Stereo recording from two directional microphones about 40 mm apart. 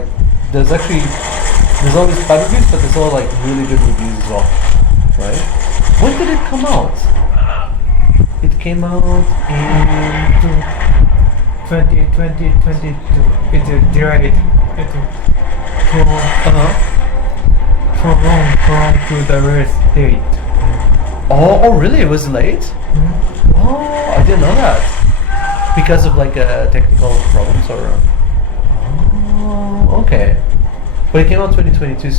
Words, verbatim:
there's actually there's all these bad reviews, but there's all like really good reviews as well, right? When did it come out? It came out in twenty twenty twenty-two. It's a delayed. It's pro, uh-huh. prolonged from to the release date. Oh, oh, really? It was late? Mm-hmm. Oh, I didn't know that. Because of like uh, technical problems or. Oh, okay. But it came out twenty twenty-two.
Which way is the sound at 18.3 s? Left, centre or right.
Left.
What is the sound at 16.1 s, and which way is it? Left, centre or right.
Music, left.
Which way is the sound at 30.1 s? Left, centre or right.
Left.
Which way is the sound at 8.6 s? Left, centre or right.
Left.